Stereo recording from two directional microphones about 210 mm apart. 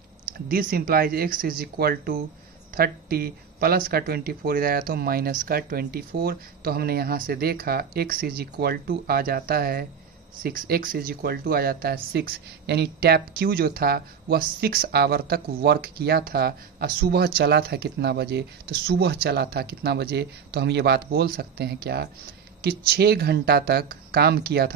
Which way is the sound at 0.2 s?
45° right (ahead or behind).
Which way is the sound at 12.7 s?
50° right (ahead or behind).